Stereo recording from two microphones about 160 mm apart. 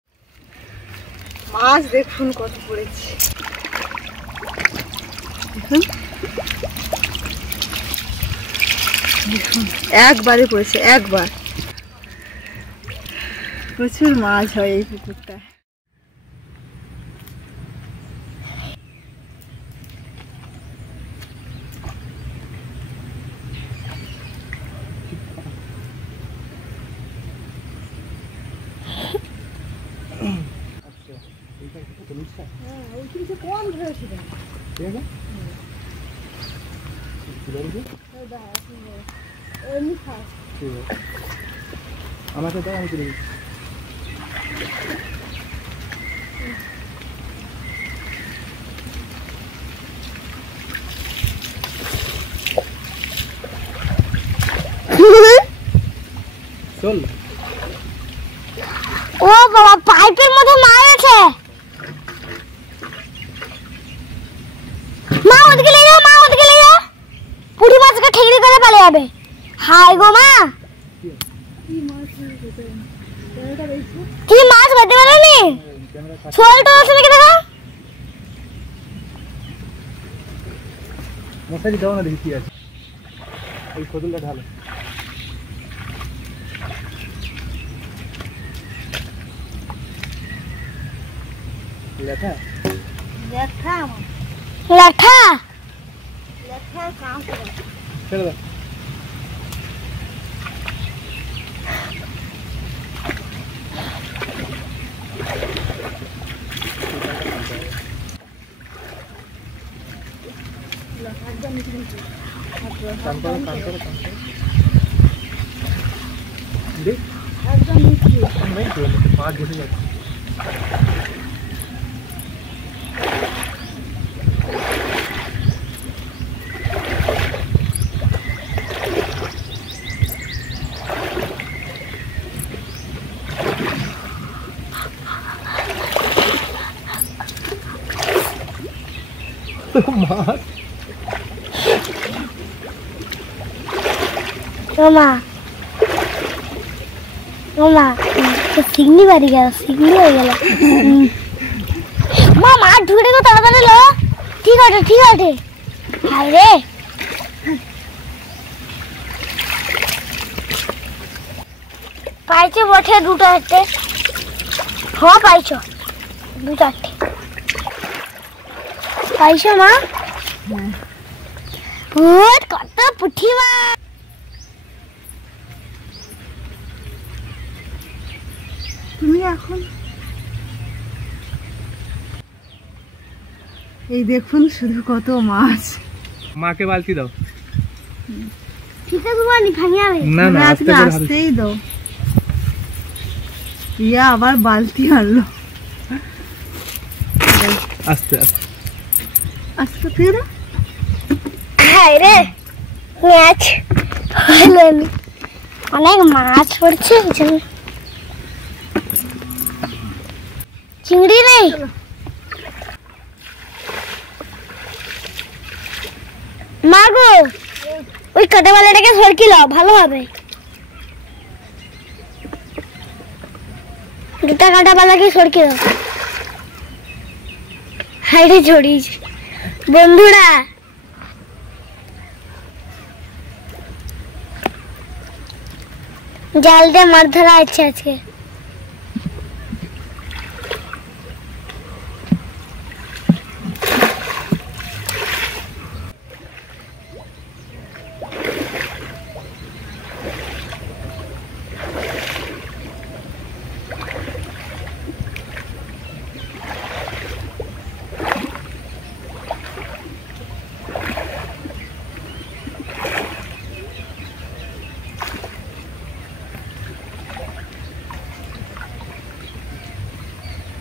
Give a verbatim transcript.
মাছ দেখুন কত পড়েছে, দেখুন দেখুন একবারে পড়েছে, একবার। প্রচুর মাছ হয় এই পুকুরটায়। কম ধরেছিল আমাকে তো আমি তুলে দিচ্ছি। চল ও বাবা পাইপের মধ্যে মাছ আছে। মা ওদিকে নিয়ে যাও, মা ওদিকে নিয়ে যাও, পুরি মাছকে ঠেকড়ি করে পালিয়ে যাবে। হাই গো মা, কি মাছ ধরতে পারোনি? শোলটা আছে নাকি দেখো। মশারি দাও না, দেখি কি আছে। এই কদলটা ঢালো। লেখা লেখা লেখা লেখা কাম করে চলো দাও। একদম নিচে পা ঘেসে যাচ্ছে। মাছ ওমা ওমা সিগনি বাড়ি গেল, সিগনি হয়ে গেল। মা মাছ ঢুকে গেল, তাড়াতাড়ি লো। ঠিক আছে ঠিক আছে। হাই রে পাইছে বটে দুটো হাতে। হ্যাঁ পাইছ দু চারটে পাইছো মা। কত পুঁটি মাছ। তুমি এখন এই দেখুন শুধু কত মাছ। মাকে বালতি দাও। ঠিক আছে তোমার নি ভাঙে যাবে না না, আজকে আসতেই দাও। ইয়া আবার বালতি আনলো। আস্তে আস্তে আস্তে ফির। হাই রে মাছ অনেক মাছ পড়ছে। চিংড়ি নেই। মা গো ওই কাঁটাবালাটাকে সরকি লাও, ভালো হবে। দুটা কাঁটাবালাকে সরকি দাও। হাইরে ছড়িস বন্ধুরা। জাল দিয়ে মাছ ধরা আছে আজকে।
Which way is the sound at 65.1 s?
25° left (ahead or behind).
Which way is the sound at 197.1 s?
15° left (ahead or behind).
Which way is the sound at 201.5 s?
60° left (ahead or behind).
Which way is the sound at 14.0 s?
10° left (ahead or behind).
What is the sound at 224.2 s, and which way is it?
A woman's voice, 60° left (ahead or behind).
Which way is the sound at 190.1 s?
10° right (ahead or behind).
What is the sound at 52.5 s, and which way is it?
Trickle, 40° left (ahead or behind).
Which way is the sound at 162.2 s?
30° left (ahead or behind).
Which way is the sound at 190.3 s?
20° left (ahead or behind).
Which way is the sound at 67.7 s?
25° left (ahead or behind).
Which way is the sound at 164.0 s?
30° left (ahead or behind).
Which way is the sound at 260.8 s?
10° left (ahead or behind).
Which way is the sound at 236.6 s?
65° left (ahead or behind).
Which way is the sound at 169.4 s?
15° left (ahead or behind).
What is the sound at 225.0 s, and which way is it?
A woman's voice, 65° left (ahead or behind).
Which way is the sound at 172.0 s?
20° left (ahead or behind).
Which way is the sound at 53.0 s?
30° left (ahead or behind).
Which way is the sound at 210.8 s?
30° left (ahead or behind).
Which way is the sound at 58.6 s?
25° left (ahead or behind).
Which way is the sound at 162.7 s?
30° left (ahead or behind).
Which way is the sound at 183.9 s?
20° left (ahead or behind).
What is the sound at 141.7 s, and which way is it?
Boat, centre (ahead or behind).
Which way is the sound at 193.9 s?
20° left (ahead or behind).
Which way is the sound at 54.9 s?
20° left (ahead or behind).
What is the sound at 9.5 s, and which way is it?
Speech, 25° left (ahead or behind).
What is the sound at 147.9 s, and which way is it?
Splash, centre (ahead or behind).